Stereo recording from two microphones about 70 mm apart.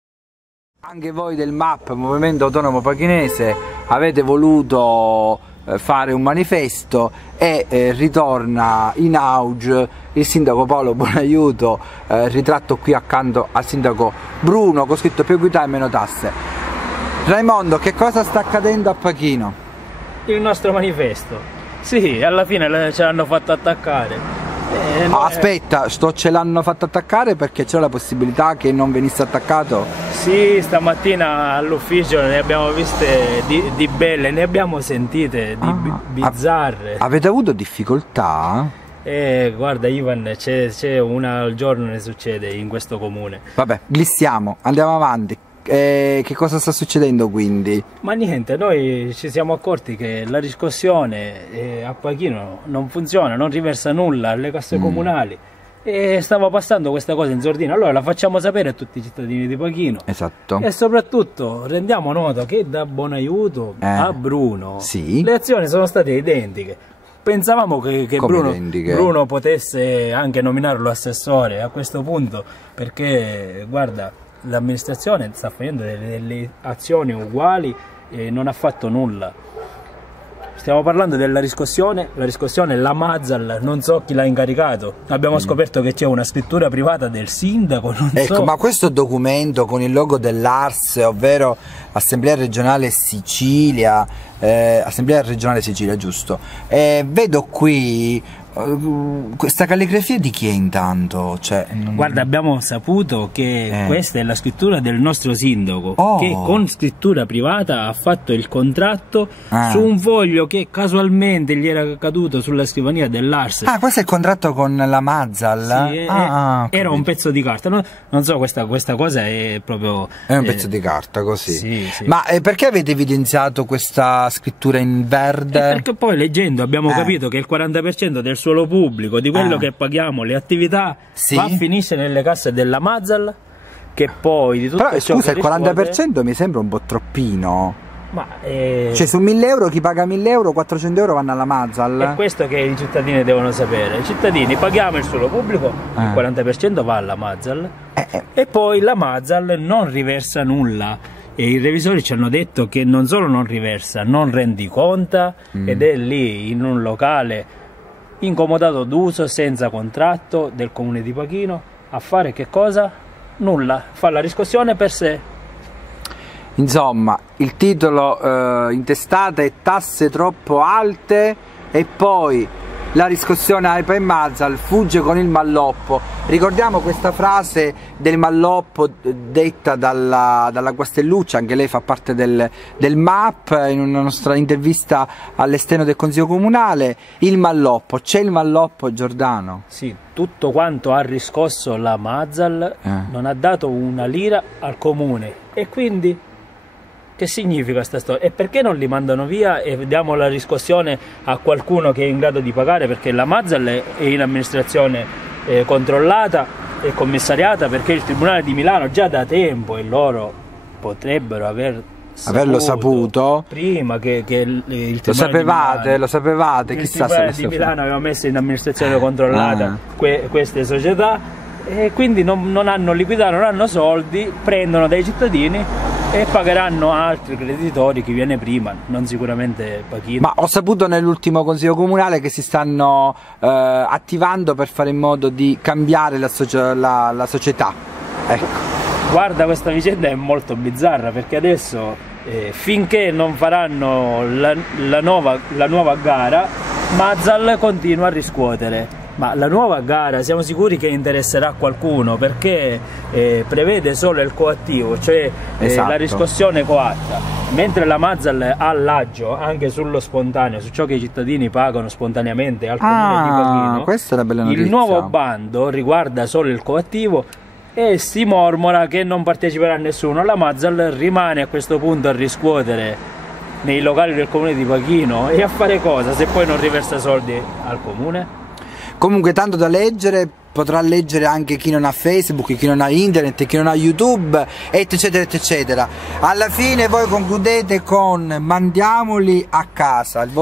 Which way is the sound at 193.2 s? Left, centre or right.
Centre.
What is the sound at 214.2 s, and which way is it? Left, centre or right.
Speech, left.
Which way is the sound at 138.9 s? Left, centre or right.
Right.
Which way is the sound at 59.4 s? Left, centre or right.
Centre.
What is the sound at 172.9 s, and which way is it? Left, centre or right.
Speech, centre.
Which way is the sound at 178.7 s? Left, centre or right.
Centre.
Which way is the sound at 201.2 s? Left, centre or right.
Centre.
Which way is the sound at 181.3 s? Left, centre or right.
Centre.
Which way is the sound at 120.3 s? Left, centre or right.
Centre.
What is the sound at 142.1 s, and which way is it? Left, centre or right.
Speech, centre.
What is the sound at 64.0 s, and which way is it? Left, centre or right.
Speech, left.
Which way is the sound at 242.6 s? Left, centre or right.
Centre.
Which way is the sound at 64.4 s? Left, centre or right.
Left.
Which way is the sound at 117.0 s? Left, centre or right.
Left.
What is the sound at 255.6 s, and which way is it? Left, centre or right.
Speech, centre.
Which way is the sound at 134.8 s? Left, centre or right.
Centre.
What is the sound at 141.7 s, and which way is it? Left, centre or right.
Speech, centre.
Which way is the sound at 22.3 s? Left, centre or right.
Centre.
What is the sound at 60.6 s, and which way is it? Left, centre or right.
Speech, left.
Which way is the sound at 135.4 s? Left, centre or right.
Right.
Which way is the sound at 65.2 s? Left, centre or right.
Left.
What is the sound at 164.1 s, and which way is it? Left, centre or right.
Speech, centre.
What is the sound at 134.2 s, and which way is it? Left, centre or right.
Speech, left.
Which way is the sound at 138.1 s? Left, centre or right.
Centre.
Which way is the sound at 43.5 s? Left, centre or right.
Centre.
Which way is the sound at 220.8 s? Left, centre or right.
Centre.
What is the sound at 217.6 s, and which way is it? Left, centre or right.
Speech, left.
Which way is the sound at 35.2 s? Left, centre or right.
Centre.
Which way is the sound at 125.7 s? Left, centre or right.
Left.